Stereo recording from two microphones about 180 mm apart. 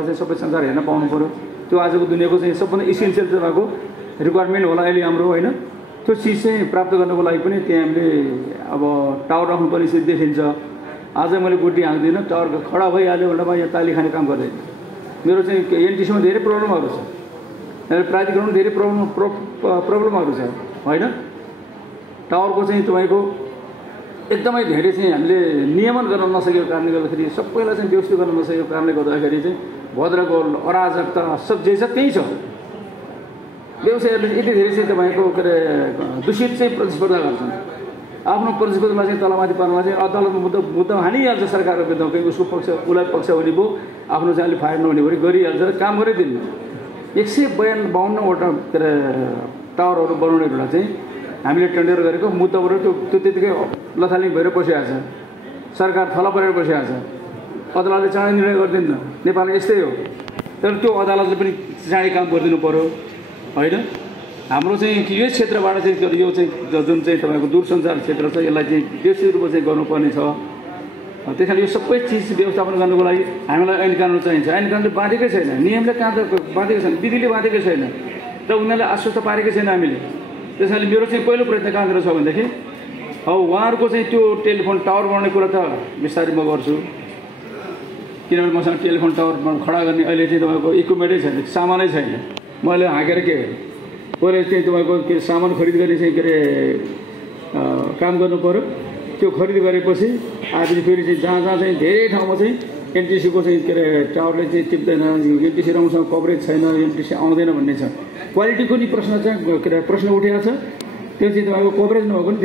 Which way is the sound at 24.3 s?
15° right (ahead or behind).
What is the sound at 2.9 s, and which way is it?
A man's voice, 15° right (ahead or behind).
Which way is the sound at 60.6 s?
15° right (ahead or behind).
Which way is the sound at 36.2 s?
15° right (ahead or behind).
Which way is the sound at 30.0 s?
25° right (ahead or behind).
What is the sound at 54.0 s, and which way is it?
A man's voice, 15° right (ahead or behind).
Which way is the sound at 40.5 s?
15° right (ahead or behind).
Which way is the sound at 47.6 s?
15° right (ahead or behind).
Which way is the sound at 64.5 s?
35° right (ahead or behind).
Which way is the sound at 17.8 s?
15° right (ahead or behind).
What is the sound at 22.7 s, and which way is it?
Speech, 15° right (ahead or behind).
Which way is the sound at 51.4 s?
15° right (ahead or behind).